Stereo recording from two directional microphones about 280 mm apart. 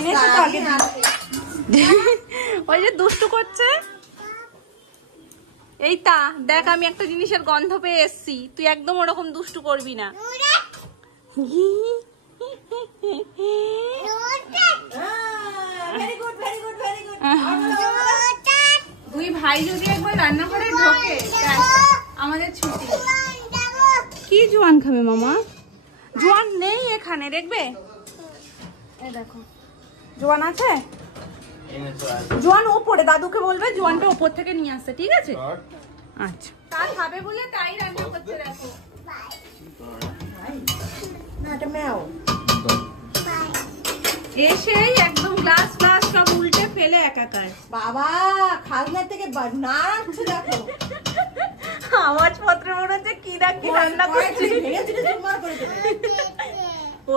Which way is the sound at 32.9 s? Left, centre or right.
Centre.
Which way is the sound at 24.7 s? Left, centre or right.
Left.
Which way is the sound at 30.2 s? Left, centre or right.
Centre.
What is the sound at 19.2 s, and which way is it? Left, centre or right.
A woman's voice, centre.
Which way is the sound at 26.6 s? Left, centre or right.
Centre.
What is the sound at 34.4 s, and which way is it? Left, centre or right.
A woman's voice, right.